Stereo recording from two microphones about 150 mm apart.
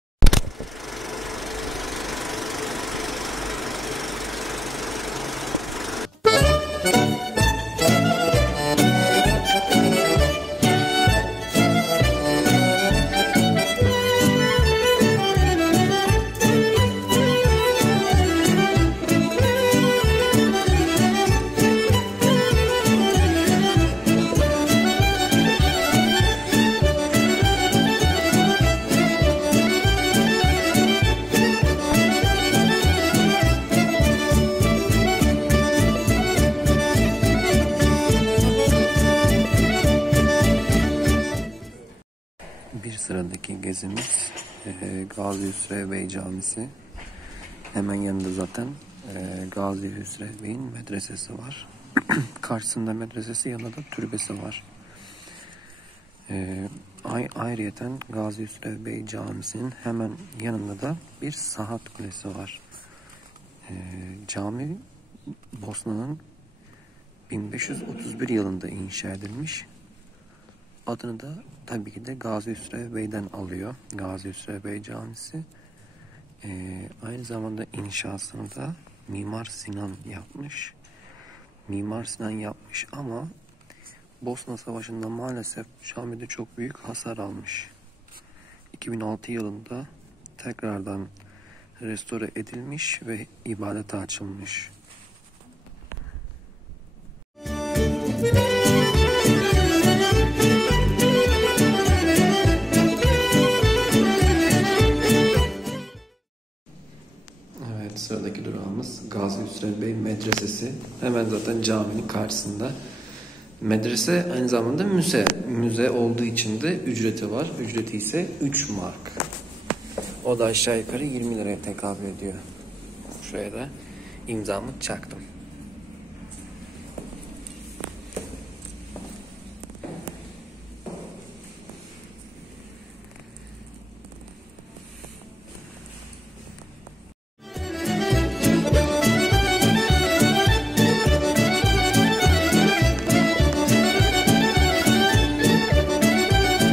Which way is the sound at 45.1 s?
Centre (ahead or behind).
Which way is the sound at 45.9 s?
30° right (ahead or behind).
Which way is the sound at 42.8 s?
30° right (ahead or behind).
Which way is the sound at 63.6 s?
25° right (ahead or behind).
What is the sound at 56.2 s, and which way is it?
Speech, 30° right (ahead or behind).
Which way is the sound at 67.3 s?
25° right (ahead or behind).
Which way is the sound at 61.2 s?
20° right (ahead or behind).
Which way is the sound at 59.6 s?
5° right (ahead or behind).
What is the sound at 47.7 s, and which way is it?
Speech, 25° right (ahead or behind).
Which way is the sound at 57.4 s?
30° right (ahead or behind).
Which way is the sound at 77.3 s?
10° right (ahead or behind).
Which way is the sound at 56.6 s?
10° right (ahead or behind).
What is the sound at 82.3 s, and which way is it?
Speech, 25° right (ahead or behind).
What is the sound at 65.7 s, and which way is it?
Speech, centre (ahead or behind).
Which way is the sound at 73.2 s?
5° left (ahead or behind).